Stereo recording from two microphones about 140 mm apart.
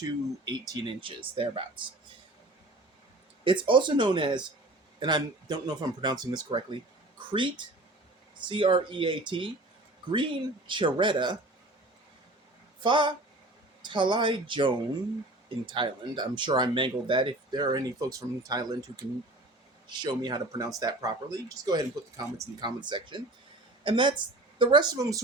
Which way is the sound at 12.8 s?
35° right (ahead or behind).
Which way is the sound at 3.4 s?
35° right (ahead or behind).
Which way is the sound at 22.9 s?
35° right (ahead or behind).